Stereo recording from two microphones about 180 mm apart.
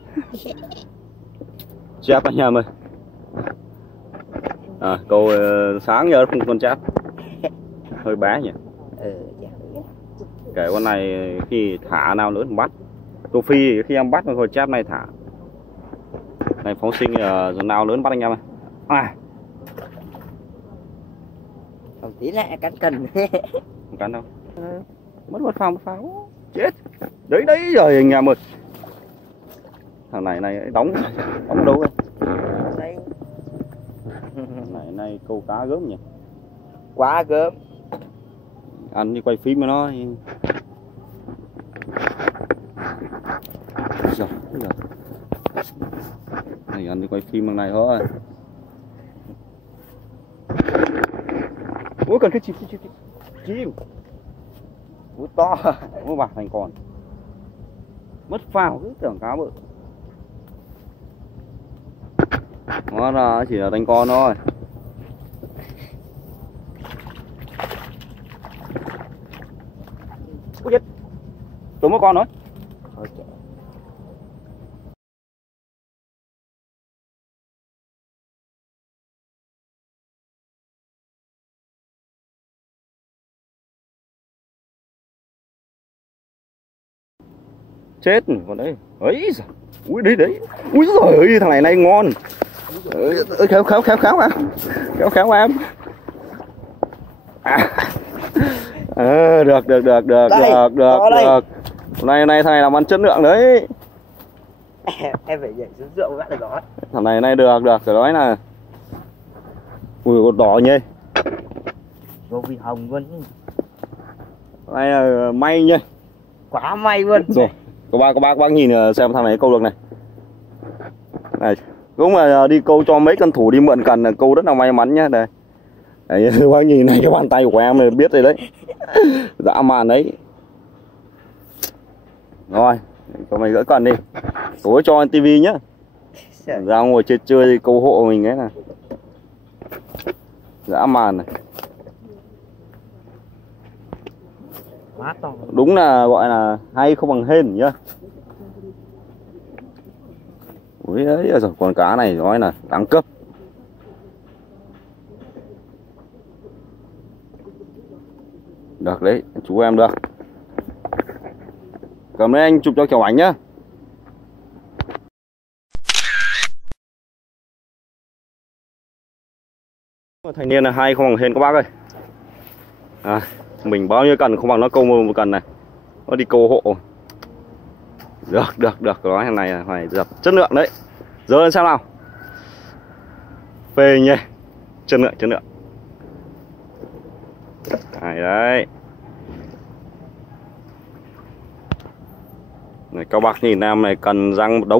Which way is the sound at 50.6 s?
65° right (ahead or behind).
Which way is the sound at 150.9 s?
15° left (ahead or behind).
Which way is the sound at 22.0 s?
35° left (ahead or behind).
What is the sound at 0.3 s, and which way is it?
Speech, 70° left (ahead or behind).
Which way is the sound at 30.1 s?
45° right (ahead or behind).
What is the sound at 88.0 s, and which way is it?
Speech, 55° right (ahead or behind).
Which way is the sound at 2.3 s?
30° right (ahead or behind).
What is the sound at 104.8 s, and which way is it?
Speech, centre (ahead or behind).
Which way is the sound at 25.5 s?
45° right (ahead or behind).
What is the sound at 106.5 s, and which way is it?
Speech, 15° left (ahead or behind).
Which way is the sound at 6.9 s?
10° left (ahead or behind).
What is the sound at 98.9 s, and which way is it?
Speech, 10° left (ahead or behind).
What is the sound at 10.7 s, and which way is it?
Speech, 40° right (ahead or behind).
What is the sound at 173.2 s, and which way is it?
Speech, 5° right (ahead or behind).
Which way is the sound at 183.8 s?
5° right (ahead or behind).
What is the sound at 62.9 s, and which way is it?
Speech, 65° right (ahead or behind).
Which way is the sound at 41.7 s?
70° right (ahead or behind).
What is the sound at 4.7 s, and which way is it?
Speech, 30° right (ahead or behind).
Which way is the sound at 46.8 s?
60° left (ahead or behind).